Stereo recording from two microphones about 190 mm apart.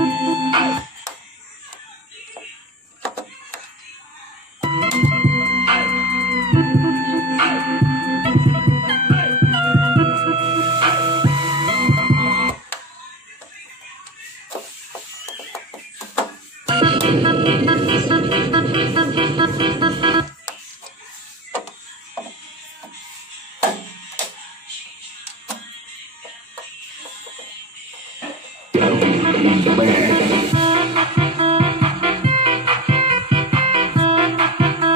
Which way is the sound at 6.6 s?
15° right (ahead or behind).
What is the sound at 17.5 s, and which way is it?
Music, 25° right (ahead or behind).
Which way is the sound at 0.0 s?
25° right (ahead or behind).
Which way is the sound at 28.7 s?
35° right (ahead or behind).